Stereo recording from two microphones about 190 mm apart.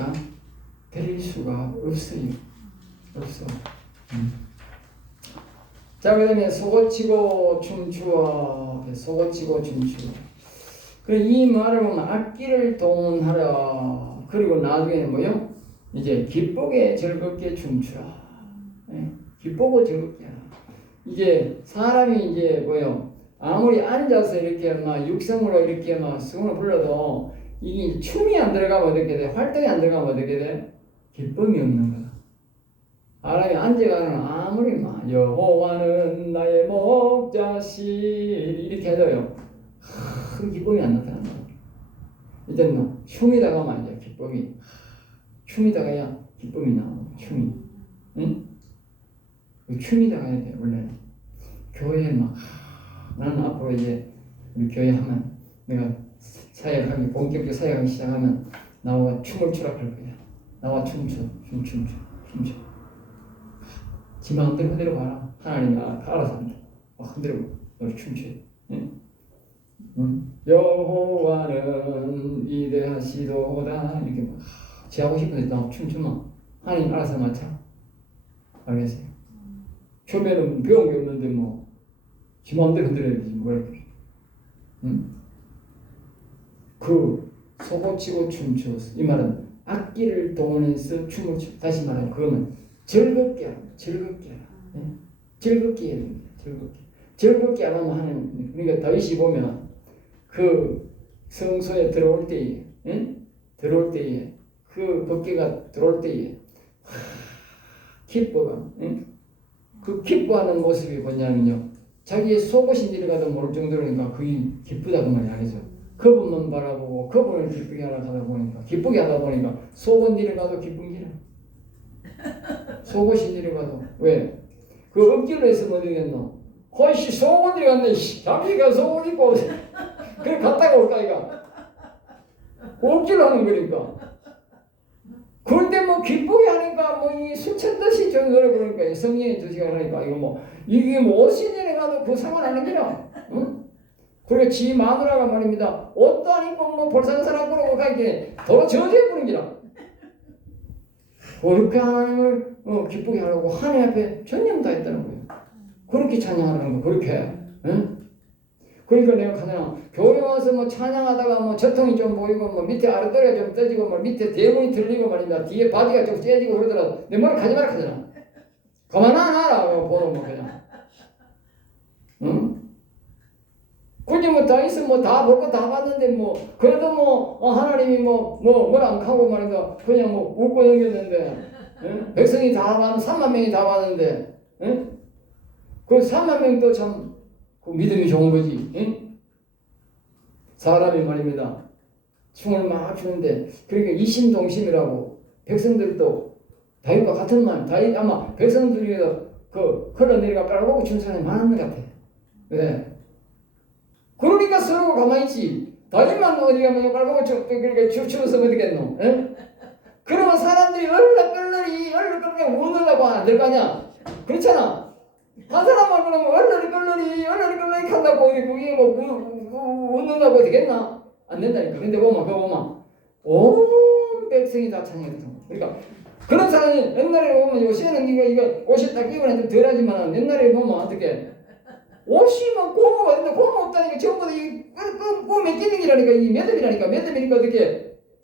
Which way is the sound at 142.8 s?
55° right (ahead or behind).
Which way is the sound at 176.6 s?
55° right (ahead or behind).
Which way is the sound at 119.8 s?
55° right (ahead or behind).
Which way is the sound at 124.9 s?
55° right (ahead or behind).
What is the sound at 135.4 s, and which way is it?
Speech, 55° right (ahead or behind).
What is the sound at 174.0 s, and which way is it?
Speech, 55° right (ahead or behind).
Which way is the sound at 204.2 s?
55° right (ahead or behind).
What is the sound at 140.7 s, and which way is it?
Speech, 55° right (ahead or behind).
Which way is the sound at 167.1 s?
55° right (ahead or behind).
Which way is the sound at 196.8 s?
55° right (ahead or behind).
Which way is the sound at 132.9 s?
55° right (ahead or behind).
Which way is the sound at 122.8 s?
55° right (ahead or behind).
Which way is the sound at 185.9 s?
55° right (ahead or behind).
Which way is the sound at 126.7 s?
55° right (ahead or behind).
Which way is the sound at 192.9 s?
55° right (ahead or behind).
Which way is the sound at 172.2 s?
55° right (ahead or behind).